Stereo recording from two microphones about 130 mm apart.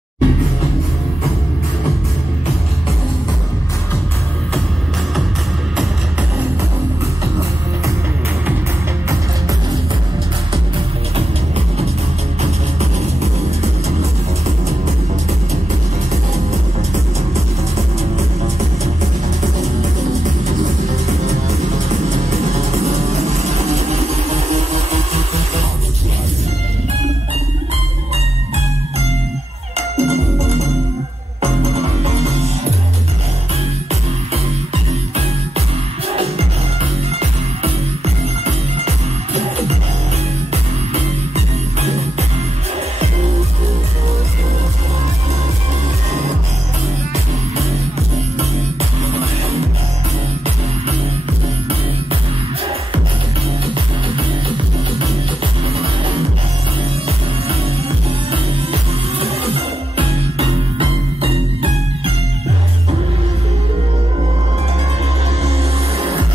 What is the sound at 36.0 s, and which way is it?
Music, 50° right (ahead or behind).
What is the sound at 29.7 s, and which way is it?
Music, 55° right (ahead or behind).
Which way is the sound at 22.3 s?
55° right (ahead or behind).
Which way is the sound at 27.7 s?
55° right (ahead or behind).